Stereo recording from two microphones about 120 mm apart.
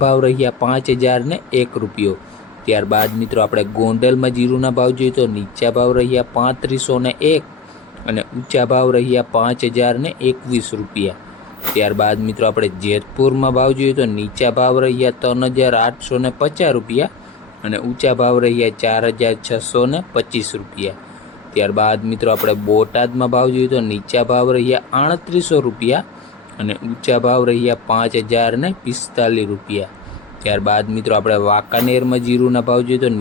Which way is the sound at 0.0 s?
70° left (ahead or behind).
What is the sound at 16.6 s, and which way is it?
Speech, 75° left (ahead or behind).